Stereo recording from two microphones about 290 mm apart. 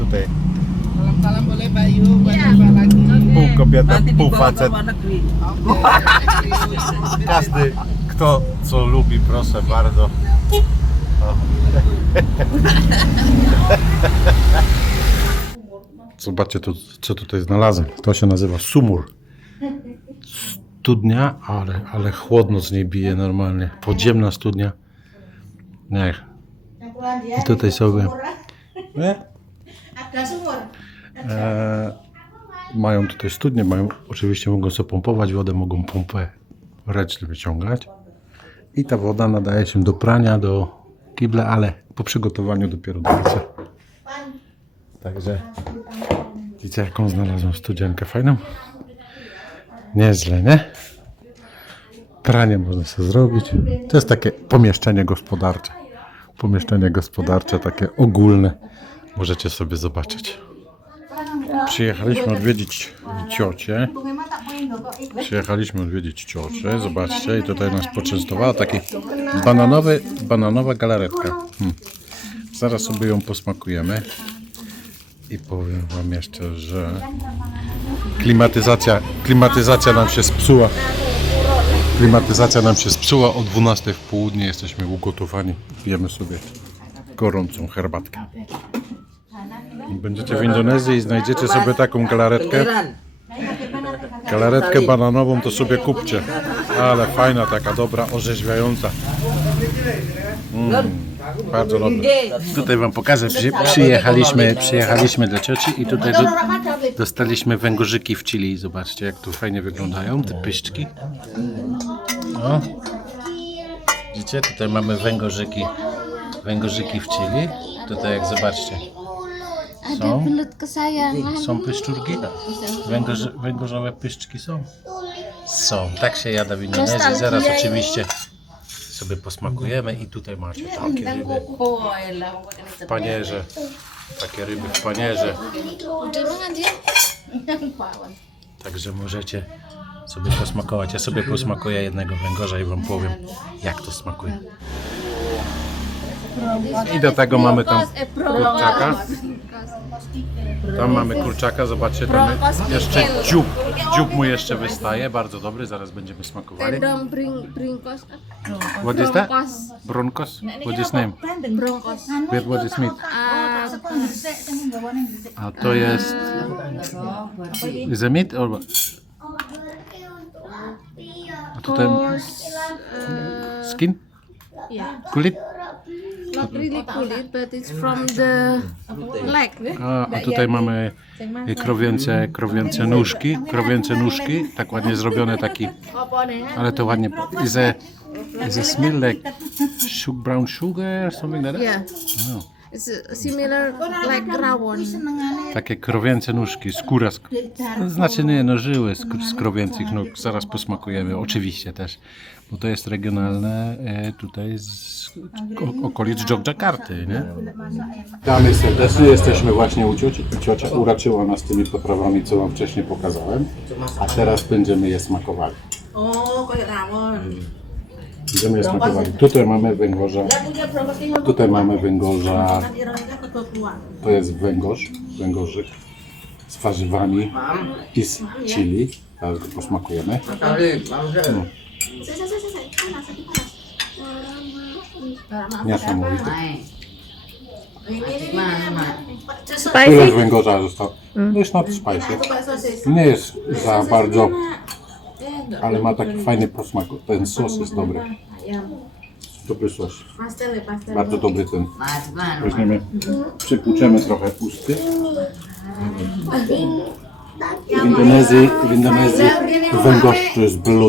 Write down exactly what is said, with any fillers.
Salam-salam boleh Mbak Yu, buat jumpa lagi. Bu, kobieta pół facet. Każdy, kto co lubi, proszę bardzo. Zobaczcie tu, co tutaj znalazłem. To się nazywa sumur. Studnia, ale, ale chłodno z niej bije normalnie. Podziemna studnia. Nie. I tutaj sobie e, mają tutaj studnie, mają, oczywiście mogą sobie pompować wodę, mogą pompę ręcznie wyciągać. I ta woda nadaje się do prania, do kibla, ale po przygotowaniu dopiero do picia. Także widzicie, jaką znalazłem studzienkę fajną. Nieźle, nie? Pranie można sobie zrobić. To jest takie pomieszczenie gospodarcze. Pomieszczenie gospodarcze, takie ogólne. Możecie sobie zobaczyć. Przyjechaliśmy odwiedzić ciocię. Przyjechaliśmy odwiedzić ciocię. Zobaczcie, i tutaj nas poczęstowała. Taki bananowy, bananowa galaretka. Hmm. Zaraz sobie ją posmakujemy. I powiem wam jeszcze, że klimatyzacja, klimatyzacja nam się spsuła. Klimatyzacja nam się spsuła o dwunastej w południe. Jesteśmy ugotowani. Pijemy sobie gorącą herbatkę. Będziecie w Indonezji i znajdziecie sobie taką galaretkę. Galaretkę bananową to sobie kupcie. Ale fajna, taka dobra, orzeźwiająca. Mm, bardzo dobra. Tutaj wam pokażę, Przy, przyjechaliśmy, przyjechaliśmy do cioci i tutaj do, dostaliśmy węgorzyki w chili. Zobaczcie, jak tu fajnie wyglądają te pyszczki. No. Widzicie, tutaj mamy węgorzyki, węgorzyki w chili. Tutaj jak zobaczcie. Są, są pyszczurki? Węgorze, węgorzowe pyszczki są? Są. Tak się jada w Indonezji. Zaraz oczywiście sobie posmakujemy i tutaj macie takie ryby w panierze. Takie ryby w panierze. Także możecie sobie posmakować. Ja sobie posmakuję jednego węgorza i wam powiem, jak to smakuje. I do tego mamy tam kurczaka. Tam mamy kurczaka, zobaczcie, tam jeszcze dziób. Dziób mu jeszcze wystaje, bardzo dobry, zaraz będziemy smakowali. What is that? Broncos? What is name? Broncos. What is meat? A to jest... Is it meat or what? A tutaj... Skin? Kulit? Not really kulit, but it's from the leg. A, a tutaj mamy krowięce, krowięce nóżki, krowięce nóżki, tak ładnie zrobione, taki, ale to ładnie. Is a, is a smell like brown sugar, something like that? Yeah. Oh. It's similar like rawon. Takie krowięce nóżki, skóra, sk znaczy nie, no żyły z, z krowięcych nóg, zaraz posmakujemy, oczywiście też, bo to jest regionalne e, tutaj z okolic Jogjakarty, nie? Witamy serdecznie, jesteśmy właśnie u cioci. Ciocia uraczyła nas tymi poprawami, co wam wcześniej pokazałem, a teraz będziemy je smakowali. Będziemy je smakowali. Tutaj mamy węgorza, tutaj mamy węgorza, to jest węgorz, węgorzyk z warzywami i z chili. Teraz go posmakujemy. No. Niesamowite. Tyle z węgorza został. Jest not spicy. Nie jest za bardzo, ale ma taki fajny posmak. Ten sos jest dobry. Dobry sos. Bardzo dobry ten. Weźmiemy, przypłuczemy trochę pusty. W Indonezji, w Indonezji węgorz to jest blood.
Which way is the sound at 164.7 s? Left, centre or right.
Centre.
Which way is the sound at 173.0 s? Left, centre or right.
Left.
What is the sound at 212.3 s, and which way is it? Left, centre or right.
Speech, centre.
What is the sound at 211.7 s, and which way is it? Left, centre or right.
Speech, centre.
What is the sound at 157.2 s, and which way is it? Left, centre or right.
Speech, centre.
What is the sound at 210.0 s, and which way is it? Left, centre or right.
Speech, centre.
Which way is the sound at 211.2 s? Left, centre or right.
Centre.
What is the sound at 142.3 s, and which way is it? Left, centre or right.
Speech, centre.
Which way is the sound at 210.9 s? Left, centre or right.
Left.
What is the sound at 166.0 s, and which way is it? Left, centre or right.
Music, centre.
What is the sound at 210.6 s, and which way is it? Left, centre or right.
Speech, centre.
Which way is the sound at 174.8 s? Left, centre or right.
Centre.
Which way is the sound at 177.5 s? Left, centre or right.
Left.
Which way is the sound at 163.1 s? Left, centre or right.
Left.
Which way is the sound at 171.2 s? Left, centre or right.
Centre.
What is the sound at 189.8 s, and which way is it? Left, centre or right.
Speech, centre.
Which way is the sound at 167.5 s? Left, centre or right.
Centre.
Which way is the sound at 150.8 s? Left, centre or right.
Centre.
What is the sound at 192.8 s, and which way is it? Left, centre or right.
Speech, left.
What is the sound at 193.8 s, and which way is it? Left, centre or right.
Speech, centre.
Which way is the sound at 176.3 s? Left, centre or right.
Centre.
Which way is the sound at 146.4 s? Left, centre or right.
Centre.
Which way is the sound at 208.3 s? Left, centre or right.
Centre.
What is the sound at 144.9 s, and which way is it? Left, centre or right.
Vehicle, centre.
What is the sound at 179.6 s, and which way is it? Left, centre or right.
Speech, centre.